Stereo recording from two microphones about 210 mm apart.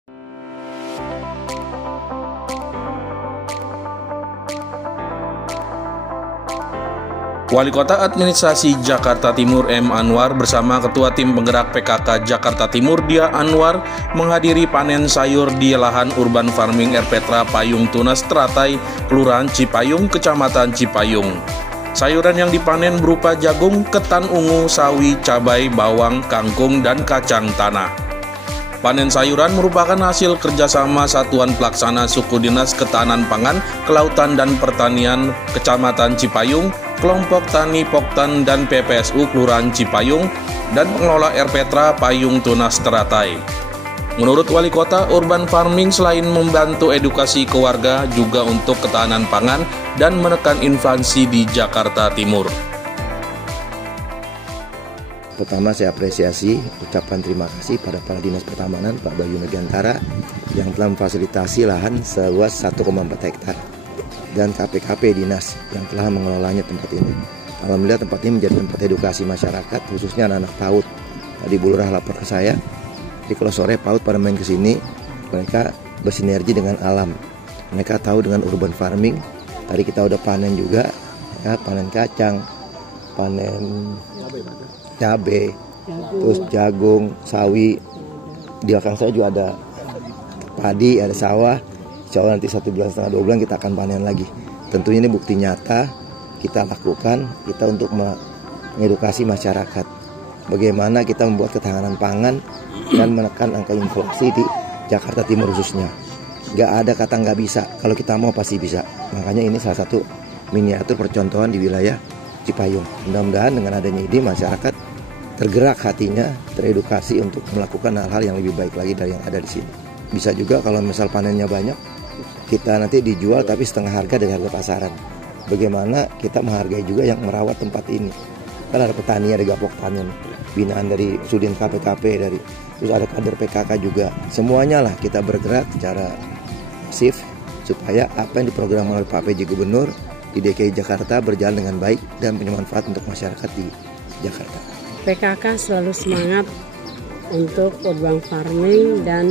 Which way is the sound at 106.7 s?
45° right (ahead or behind).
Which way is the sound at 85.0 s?
45° right (ahead or behind).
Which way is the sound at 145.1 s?
55° right (ahead or behind).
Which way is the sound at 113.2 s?
45° right (ahead or behind).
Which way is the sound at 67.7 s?
50° right (ahead or behind).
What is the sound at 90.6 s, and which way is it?
Speech, 45° right (ahead or behind).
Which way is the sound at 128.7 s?
45° right (ahead or behind).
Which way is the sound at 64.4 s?
50° right (ahead or behind).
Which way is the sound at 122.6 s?
45° right (ahead or behind).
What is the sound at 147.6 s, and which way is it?
Speech, 55° right (ahead or behind).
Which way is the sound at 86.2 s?
45° right (ahead or behind).